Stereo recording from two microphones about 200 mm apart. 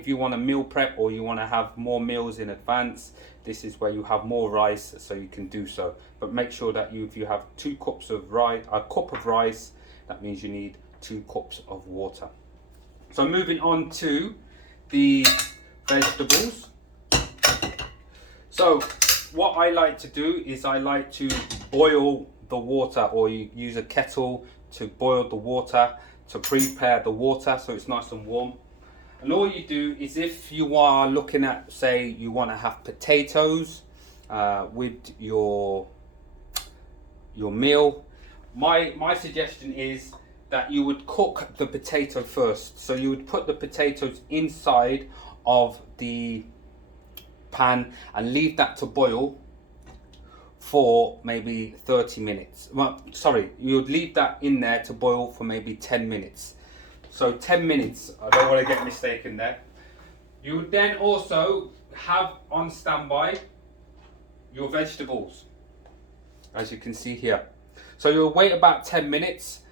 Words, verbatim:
If you want to meal prep or you want to have more meals in advance, this is where you have more rice, so you can do so. But make sure that you, if you have two cups of rice, a cup of rice, that means you need two cups of water. So moving on to the vegetables. So what I like to do is I like to boil the water, or you use a kettle to boil the water, to prepare the water so it's nice and warm. And all you do is, if you are looking at, say you want to have potatoes uh, with your your meal, my my suggestion is that you would cook the potato first. So you would put the potatoes inside of the pan and leave that to boil for maybe thirty minutes. Well, sorry, you would leave that in there to boil for maybe ten minutes. So ten minutes, I don't want to get mistaken there. You would then also have on standby your vegetables, as you can see here. So you'll wait about ten minutes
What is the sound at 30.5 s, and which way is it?
Speech, 25° right (ahead or behind).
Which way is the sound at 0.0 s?
15° right (ahead or behind).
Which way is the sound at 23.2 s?
15° right (ahead or behind).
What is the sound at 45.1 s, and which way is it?
Speech, 15° right (ahead or behind).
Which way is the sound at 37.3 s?
20° right (ahead or behind).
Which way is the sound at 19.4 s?
15° right (ahead or behind).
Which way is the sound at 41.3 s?
20° right (ahead or behind).